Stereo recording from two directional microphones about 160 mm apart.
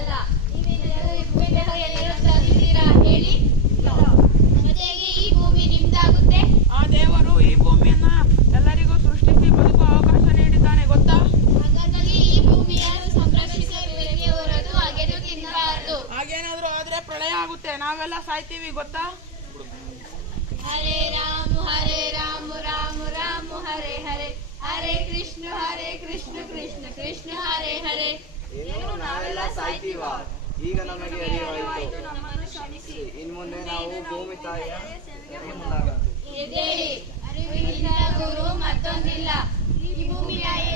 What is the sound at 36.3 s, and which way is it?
Speech, 30° right (ahead or behind).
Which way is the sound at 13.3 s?
30° right (ahead or behind).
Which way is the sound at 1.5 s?
20° right (ahead or behind).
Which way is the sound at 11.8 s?
50° right (ahead or behind).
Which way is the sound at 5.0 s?
25° right (ahead or behind).